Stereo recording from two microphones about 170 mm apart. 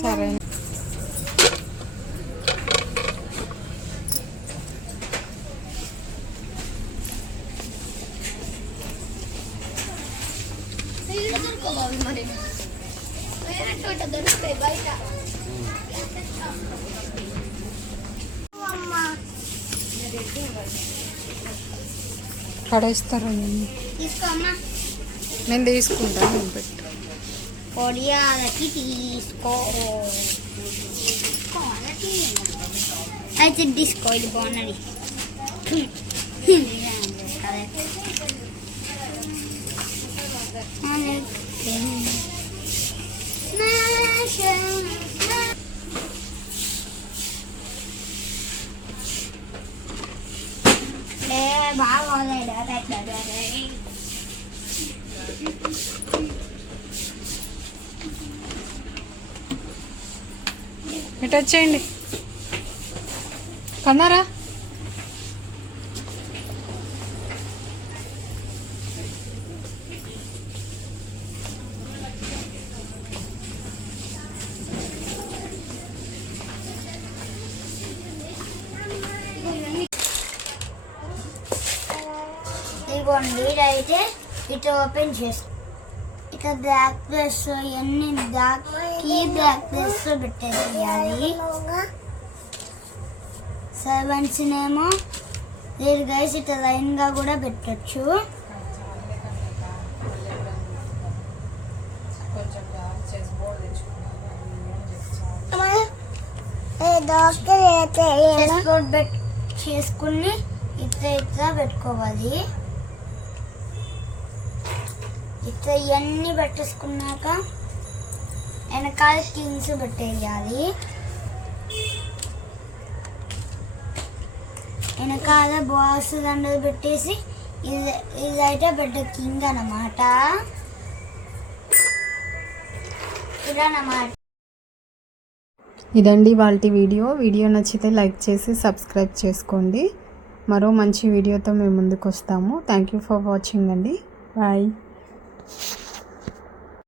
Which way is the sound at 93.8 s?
30° left (ahead or behind).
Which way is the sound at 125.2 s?
40° left (ahead or behind).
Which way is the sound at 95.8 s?
30° left (ahead or behind).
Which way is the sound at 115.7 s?
20° left (ahead or behind).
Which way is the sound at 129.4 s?
30° left (ahead or behind).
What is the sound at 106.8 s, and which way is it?
Child singing, 20° left (ahead or behind).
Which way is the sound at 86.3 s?
10° left (ahead or behind).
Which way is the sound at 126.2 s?
35° left (ahead or behind).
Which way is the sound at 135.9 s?
30° right (ahead or behind).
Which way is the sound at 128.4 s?
35° left (ahead or behind).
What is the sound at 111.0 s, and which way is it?
A child's voice, 10° left (ahead or behind).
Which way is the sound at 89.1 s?
30° left (ahead or behind).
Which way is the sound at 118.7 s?
10° left (ahead or behind).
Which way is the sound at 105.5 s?
35° left (ahead or behind).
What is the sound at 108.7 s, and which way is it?
A child's voice, 20° left (ahead or behind).